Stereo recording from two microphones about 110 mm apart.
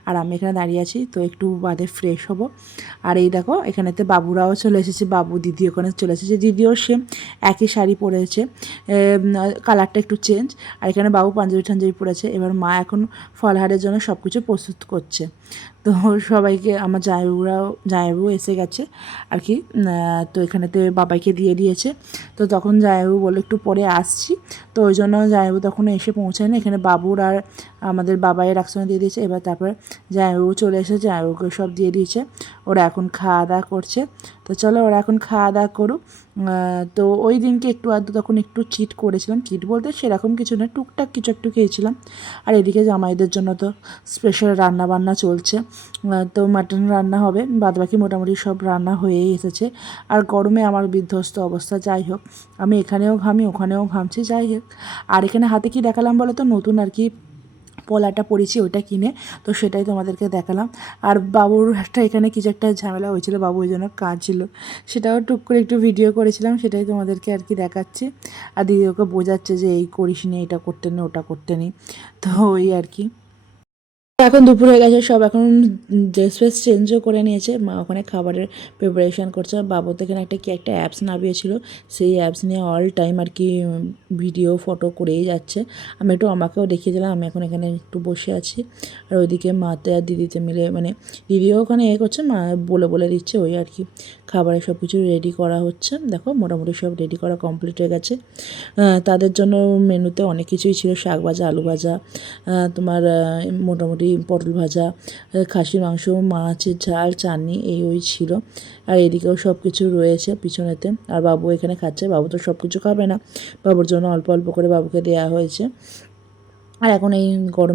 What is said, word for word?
আর আমি এখানে দাঁড়িয়ে আছি, তো একটু বাদে ফ্রেশ হব। আর এই দেখো এখানেতে বাবুরাও চলে এসেছে, বাবু দিদি ওখানে চলে এসেছে, দিদিও সেম একই শাড়ি পরেছে, কালারটা একটু চেঞ্জ। আর এখানে বাবু পাঞ্জাবি টাঞ্জাবি পরেছে। এবার মা এখন ফলহারের জন্য সব কিছু প্রস্তুত করছে। তো সবাইকে আমার জামাইবাবুরাও জামাইবাবু এসে গেছে আর কি, তো এখানেতে বাবাইকে দিয়ে দিয়েছে। তো তখন জামাইবাবু বললো একটু পরে আসছি, তো ওই জন্য জামাইবাবু তখন এসে পৌঁছায় না। এখানে বাবুর আর আমাদের বাবাইয়ের একসঙ্গে দিয়ে দিয়েছে। এবার তারপরে জামাইবাবু চলে এসে জামাইবাবুকে সব দিয়ে দিয়েছে। ওরা এখন খাওয়া দাওয়া করছে। তো চলো ওরা এখন খাওয়া দাওয়া করুক। তো ওই দিনকে একটু আধটু তখন একটু চিট করেছিলাম, চিট বলতে সেরকম কিছু না, টুকটাক কিছু একটু খেয়েছিলাম। আর এদিকে জামাইদের জন্য তো স্পেশাল রান্না বান্না চলছে, তো মাটন রান্না হবে, বাদবাকি মোটামুটি সব রান্না হয়েই এসেছে। আর গরমে আমার বিধ্বস্ত অবস্থা, যাই হোক আমি এখানেও ঘামি ওখানেও ঘামছি, যাই হোক। আর এখানে হাতে কি দেখালাম বলো তো, নতুন আর কি পলাটা পরেছি ওইটা কিনে, তো সেটাই তোমাদেরকে দেখালাম। আর বাবুর একটা এখানে কিছু একটা ঝামেলা হয়েছিল, বাবু ওই জন্য কাঁদছিল, সেটাও টুক করে একটু ভিডিও করেছিলাম, সেটাই তোমাদেরকে আর কি দেখাচ্ছি। আর দিদি ওকে বোঝাচ্ছে যে এই করিস নি, এটা করতে নি ওটা করতে নি, তো ওই আর কি। এখন দুপুর হয়ে গেছে, সব এখন ড্রেস ফ্রেস চেঞ্জও করে নিয়েছে, মা ওখানে খাবারের প্রিপারেশান করছে। বাবু তো এখানে একটা কি একটা অ্যাপস নামিয়েছিল, সেই অ্যাপস নিয়ে অল টাইম আর কি ভিডিও ফটো করেই যাচ্ছে। আমি একটু আমাকেও দেখিয়ে দিলাম, আমি এখন এখানে একটু বসে আছি। আর ওইদিকে মাতে আর দিদিতে মিলে মানে দিদিও ওখানে এ করছে, মা বলে বলে দিচ্ছে, ওই আর কি খাবারের সব কিছু রেডি করা হচ্ছে। দেখো মোটামুটি সব রেডি করা কমপ্লিট হয়ে গেছে। তাদের জন্য মেনুতে অনেক কিছুই ছিল, শাক ভাজা, আলু ভাজা, তোমার মোটামুটি পটল ভাজা, খাসির মাংস, মাছের ঝাল, চাটনি, এই ওই ছিল। আর এদিকেও সব কিছু রয়েছে পিছনেতে। আর বাবু এখানে খাচ্ছে, বাবু তো সব কিছু খাবে না, বাবুর জন্য অল্প অল্প করে বাবুকে দেওয়া হয়েছে। আর এখন এই গরম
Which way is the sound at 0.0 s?
45° right (ahead or behind).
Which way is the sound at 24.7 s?
30° right (ahead or behind).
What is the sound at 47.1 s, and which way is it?
Speech, 35° right (ahead or behind).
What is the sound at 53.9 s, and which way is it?
A woman's voice, 45° right (ahead or behind).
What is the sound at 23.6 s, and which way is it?
Speech, 45° right (ahead or behind).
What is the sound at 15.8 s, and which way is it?
A woman's voice, 35° right (ahead or behind).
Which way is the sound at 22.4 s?
25° right (ahead or behind).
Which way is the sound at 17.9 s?
50° right (ahead or behind).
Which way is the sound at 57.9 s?
25° right (ahead or behind).